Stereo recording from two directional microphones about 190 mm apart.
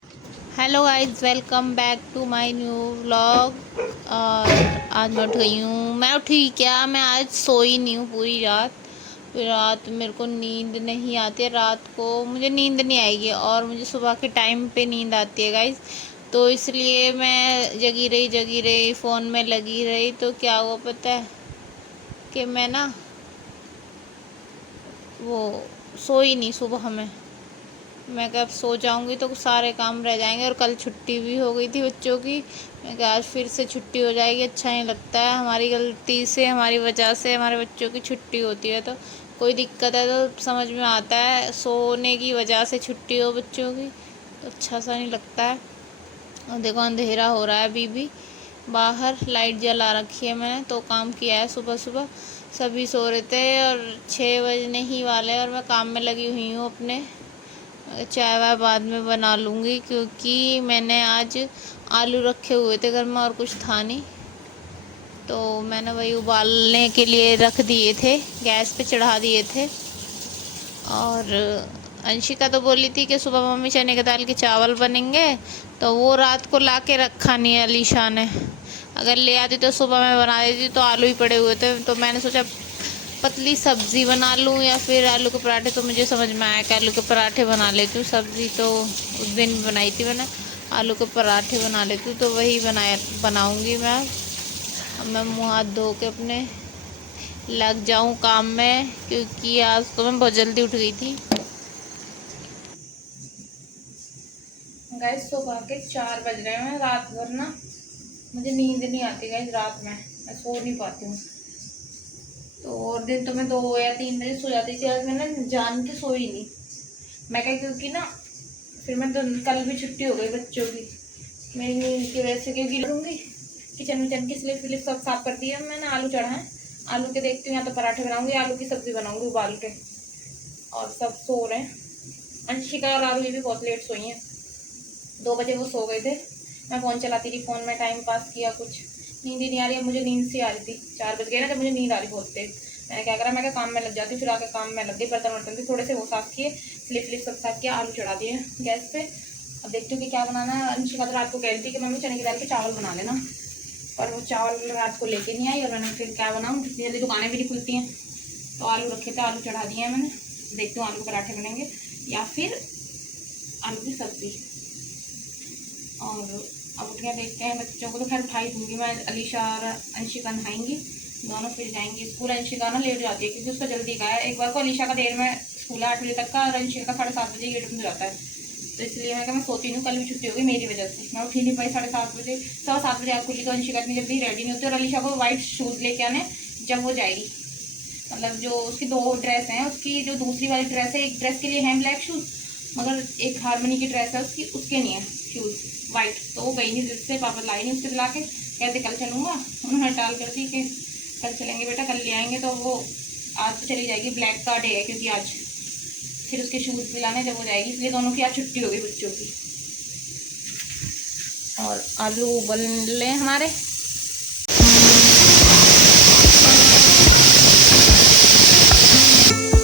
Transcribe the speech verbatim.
Hello guys, welcome back to my new vlog. और आज मैं उठ गई हूँ। मैं उठी क्या, मैं आज सोई नहीं हूँ पूरी रात। पूरी रात मेरे को नींद नहीं आती है। रात को मुझे नींद नहीं आएगी और मुझे सुबह के टाइम पे नींद आती है गाइस। तो इसलिए मैं जगी रही जगी रही फ़ोन में लगी रही। तो क्या हुआ पता है कि मैं ना वो सोई नहीं सुबह में। मैं कहा अब सो जाऊंगी तो सारे काम रह जाएंगे। और कल छुट्टी भी हो गई थी बच्चों की। मैं कहा आज फिर से छुट्टी हो जाएगी, अच्छा नहीं लगता है। हमारी गलती से, हमारी वजह से हमारे बच्चों की छुट्टी होती है। तो कोई दिक्कत है तो समझ में आता है, सोने की वजह से छुट्टी हो बच्चों की तो अच्छा सा नहीं लगता है। और देखो अंधेरा हो रहा है अभी भी। बाहर लाइट जला रखी है मैंने, तो काम किया है सुबह सुबह। सभी सो रहे थे और छः बजने ही वाले और मैं काम में लगी हुई हूँ अपने। चाय वाय बाद में बना लूँगी क्योंकि मैंने आज आलू रखे हुए थे घर में और कुछ था नहीं, तो मैंने वही उबालने के लिए रख दिए थे, गैस पे चढ़ा दिए थे। और अंशिका तो बोली थी कि सुबह मम्मी चने की दाल के चावल बनेंगे, तो वो रात को ला के रखा नहीं है अलीशा ने। अगर ले आती तो सुबह मैं बना देती, तो आलू ही पड़े हुए थे। तो मैंने सोचा पतली सब्ज़ी बना लूँ या फिर आलू के पराठे। तो मुझे समझ में आया कि आलू के पराठे बना लेती हूँ। सब्ज़ी तो उस दिन बनाई थी मैंने, आलू के पराठे बना लेती हूँ। तो वही बनाए बनाऊँगी मैं। अब मैं मुँह हाथ धो के अपने लग जाऊँ काम में, क्योंकि आज तो मैं बहुत जल्दी उठ गई थी। गाइस सुबह के चार बज रहे हैं। रात भर ना मुझे नींद नहीं आती गाइस, रात में मैं सो नहीं पाती हूँ। तो और दिन तो मैं दो या तीन बजे सो जाती थी। आज मैंने जान के सोई नहीं। मैं क्या, क्योंकि ना फिर मैं तो कल भी छुट्टी हो गई बच्चों की मेरी नींद की वजह से। क्योंकि करूँगी किचन विचन की स्लिप फिलिप सब साफ कर दिया मैंने। आलू चढ़ा है, आलू के देखती हूँ या तो पराठे बनाऊँगी, आलू की सब्ज़ी बनाऊँगी उबाल के। और सब सो रहे हैं। अंशिका और आलू भी बहुत लेट सोई हैं। दो बजे वो सो गए थे। मैं फ़ोन चलाती थी, फ़ोन में टाइम पास किया। कुछ नींद ही नहीं आ रही है मुझे। नींद सी आ रही थी, चार बज गए ना जब मुझे नींद आ रही बहुत तेज। मैंने क्या करा, मैं क्या काम में लग जाती हूँ। फिर आके काम में लग गई, बर्तन वर्तन भी थोड़े से वो साफ़ किए, स्लिप स्लिप सब साफ़ किया, आलू चढ़ा दिए गैस पे। अब देखती हूँ कि क्या बनाना है। अंशिका तो रात को कह रही थी कि मम्मी चने की दाल के चावल बना लेना, और वो चावल रात को लेके नहीं आई। और मैंने फिर क्या बनाऊँ, कितनी जल्दी दुकानें भी नहीं खुलती हैं। तो आलू रखे थे, आलू चढ़ा दिए हैं मैंने। देखती हूँ आलू पराठे बनेंगे या फिर आलू की सब्ज़ी। और अब उठ के देखते हैं। बच्चों को तो खैर उठाई दूँगी मैं। अलीशा और अंशिका नहाएंगी दोनों, फिर जाएंगी स्कूल। अंशिका ना लेट जाती है क्योंकि उसका जल्दी का है। एक बार को अलीशा का देर में स्कूल है आठ बजे तक का, और अंशिका का साढ़े सात बजे गेट बंद हो जाता है। तो इसलिए मैं क्या मैं सोती नहीं हूँ। कल भी छुट्टी होगी मेरी वजह से। मैं उठी नहीं पाई साढ़े सात बजे, सवा सात बजे आप खुली। तो अंशिका इतनी जल्दी रेडी नहीं होती। और अलीशा को वाइट शूज़ लेके आने जब वो जाएगी, मतलब जो उसकी दो ड्रेस हैं, उसकी जो दूसरी वाली ड्रेस है, एक ड्रेस के लिए हैं ब्लैक शूज़, मगर एक हारमोनी की ड्रेस है उसकी, उसके नहीं है शूज़ वाइट। तो वो गई नहीं, जिससे पापा लाई नहीं उससे ला के। कहते कल चलूँगा, उन्होंने टाल कर दी कि कल चलेंगे बेटा, कल ले आएंगे। तो वो आज तो चली जाएगी, ब्लैक का डे है क्योंकि आज। फिर उसके शूज़ भी लाने जब वो जाएगी, इसलिए दोनों की आज छुट्टी होगी बच्चों की। और आलू उबल ले हमारे।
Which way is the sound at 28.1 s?
35° left (ahead or behind).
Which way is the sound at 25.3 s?
35° left (ahead or behind).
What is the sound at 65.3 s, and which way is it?
Speech, 40° left (ahead or behind).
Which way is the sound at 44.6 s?
35° left (ahead or behind).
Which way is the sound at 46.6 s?
40° left (ahead or behind).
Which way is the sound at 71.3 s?
50° left (ahead or behind).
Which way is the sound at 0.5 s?
45° left (ahead or behind).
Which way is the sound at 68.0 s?
45° left (ahead or behind).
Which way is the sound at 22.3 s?
30° left (ahead or behind).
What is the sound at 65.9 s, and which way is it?
A woman's voice, 40° left (ahead or behind).